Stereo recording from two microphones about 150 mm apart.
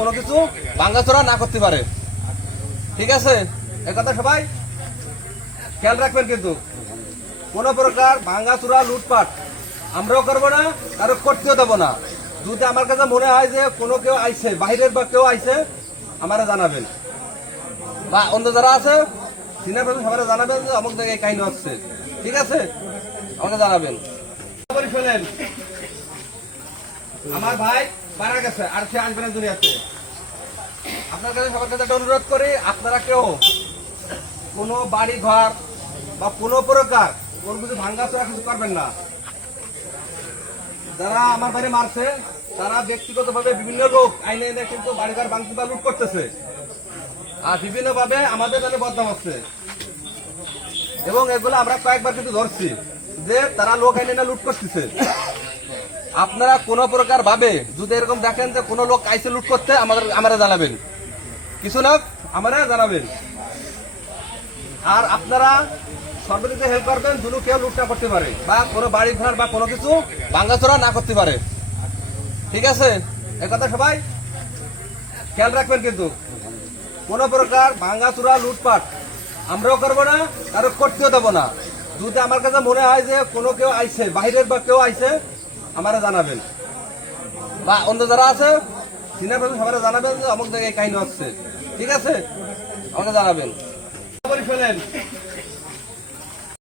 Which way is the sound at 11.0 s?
30° left (ahead or behind).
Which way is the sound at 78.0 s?
30° left (ahead or behind).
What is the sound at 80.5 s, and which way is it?
A man's voice, 30° left (ahead or behind).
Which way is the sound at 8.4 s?
30° left (ahead or behind).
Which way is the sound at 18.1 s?
30° left (ahead or behind).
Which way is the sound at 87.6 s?
30° left (ahead or behind).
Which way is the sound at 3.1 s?
25° left (ahead or behind).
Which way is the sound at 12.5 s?
40° left (ahead or behind).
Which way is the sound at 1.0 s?
25° left (ahead or behind).